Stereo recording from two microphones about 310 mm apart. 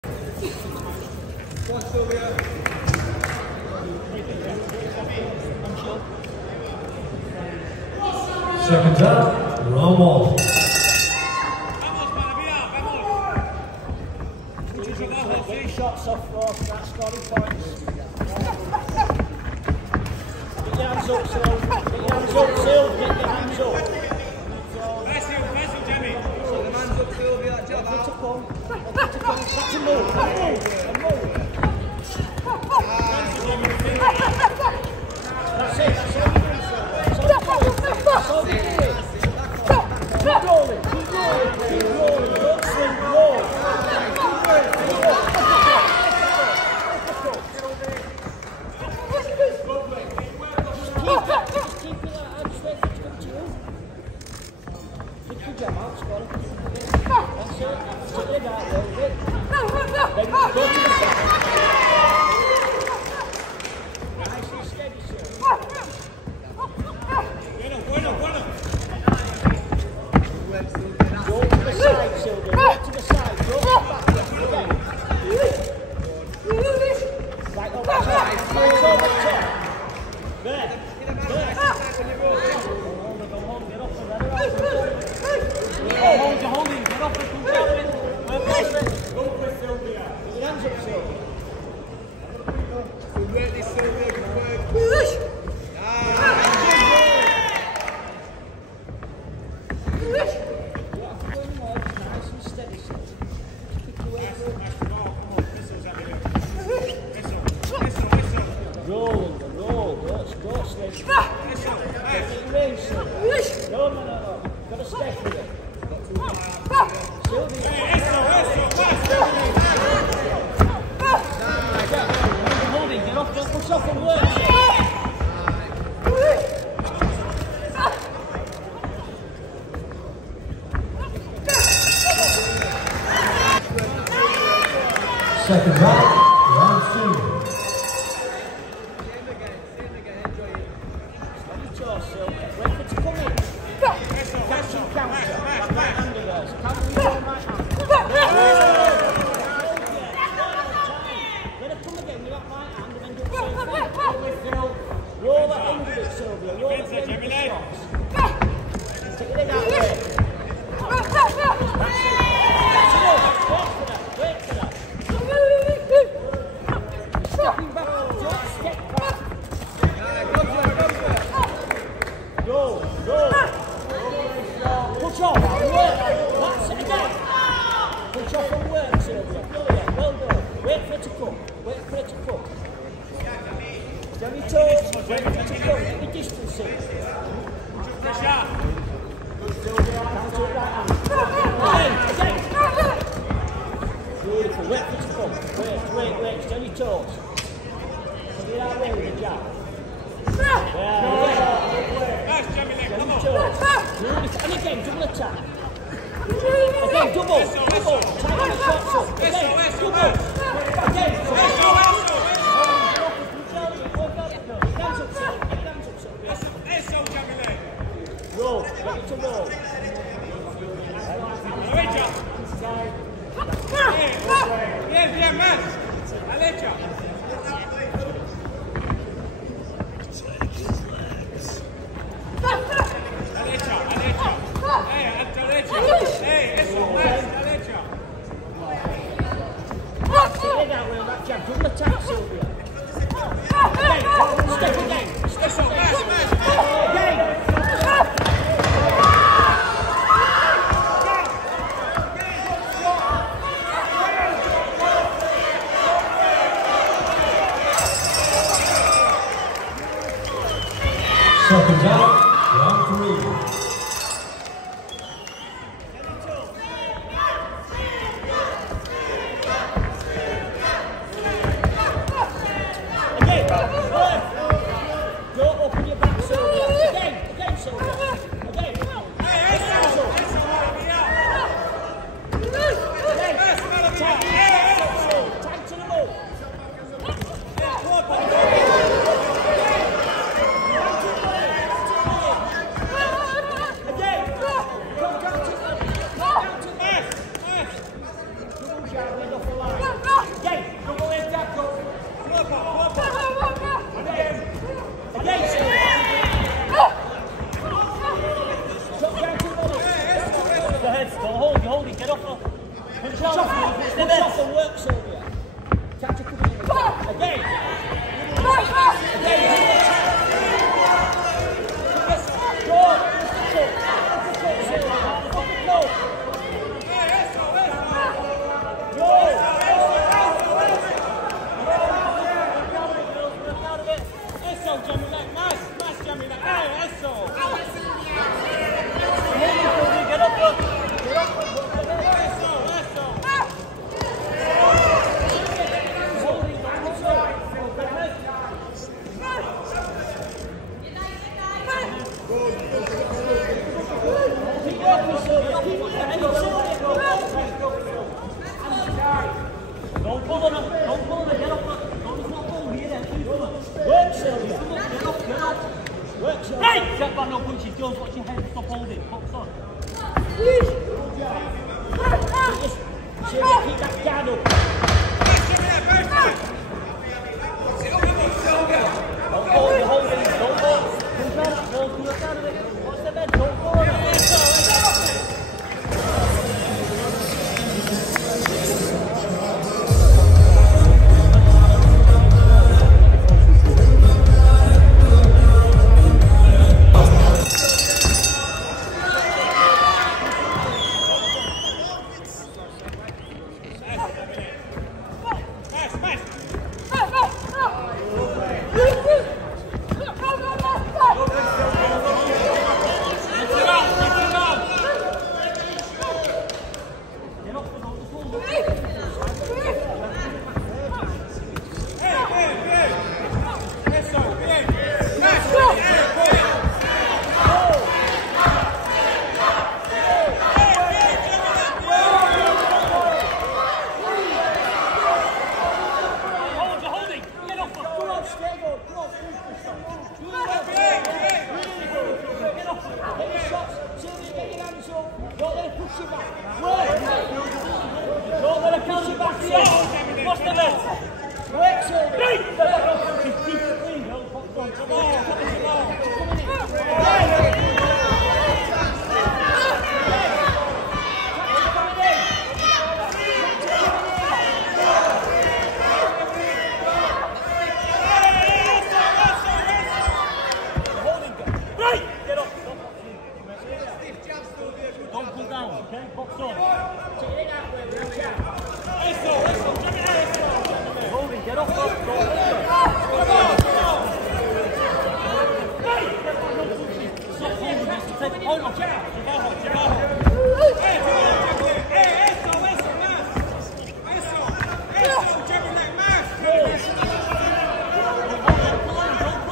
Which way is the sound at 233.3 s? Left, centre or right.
Left.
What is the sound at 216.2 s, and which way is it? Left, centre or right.
Basketball bounce, left.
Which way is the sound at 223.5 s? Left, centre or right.
Centre.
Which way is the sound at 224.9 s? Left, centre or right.
Left.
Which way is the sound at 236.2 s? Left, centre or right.
Left.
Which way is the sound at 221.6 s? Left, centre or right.
Left.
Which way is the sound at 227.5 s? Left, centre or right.
Left.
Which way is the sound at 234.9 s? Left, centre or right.
Left.